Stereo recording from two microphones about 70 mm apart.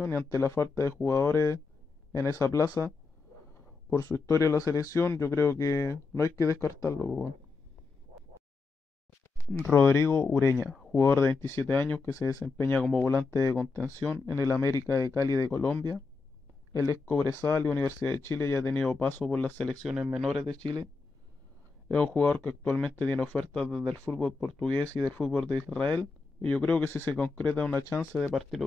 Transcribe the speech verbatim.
y ante la falta de jugadores en esa plaza, por su historia de la selección, yo creo que no hay que descartarlo. Bueno. Rodrigo Ureña, jugador de veintisiete años que se desempeña como volante de contención en el América de Cali de Colombia. Él es Cobresal y Universidad de Chile y ha tenido paso por las selecciones menores de Chile. Es un jugador que actualmente tiene ofertas desde el fútbol portugués y del fútbol de Israel, y yo creo que si se concreta una chance de partir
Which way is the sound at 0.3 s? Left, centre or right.
Left.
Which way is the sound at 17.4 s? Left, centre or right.
Left.